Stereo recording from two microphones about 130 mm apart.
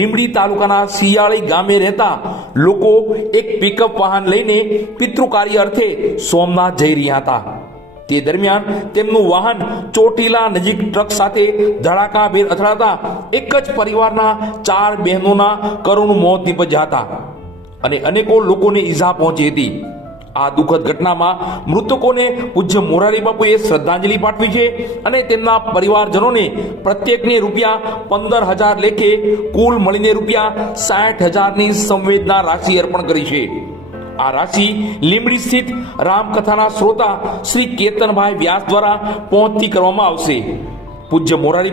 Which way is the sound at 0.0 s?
35° left (ahead or behind).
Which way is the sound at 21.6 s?
25° left (ahead or behind).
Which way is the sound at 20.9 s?
40° left (ahead or behind).